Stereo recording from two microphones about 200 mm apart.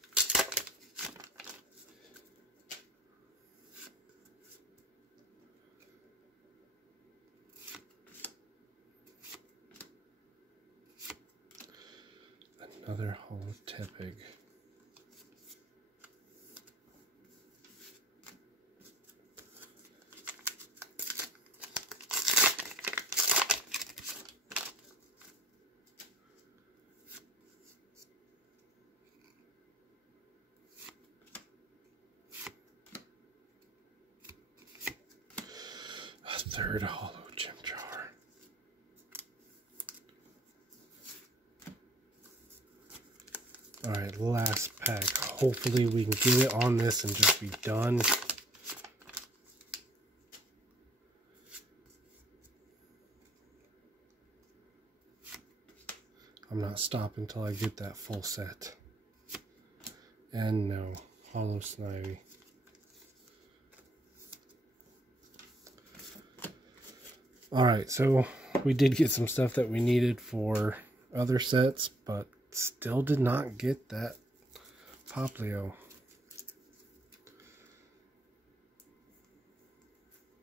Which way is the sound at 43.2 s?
10° right (ahead or behind).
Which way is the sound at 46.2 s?
5° right (ahead or behind).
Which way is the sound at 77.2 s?
15° right (ahead or behind).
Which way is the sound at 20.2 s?
10° right (ahead or behind).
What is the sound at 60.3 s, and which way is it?
Speech, 25° right (ahead or behind).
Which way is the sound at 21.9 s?
5° right (ahead or behind).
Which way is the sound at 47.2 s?
5° right (ahead or behind).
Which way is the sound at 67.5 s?
20° right (ahead or behind).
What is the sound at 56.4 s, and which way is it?
Speech, 20° right (ahead or behind).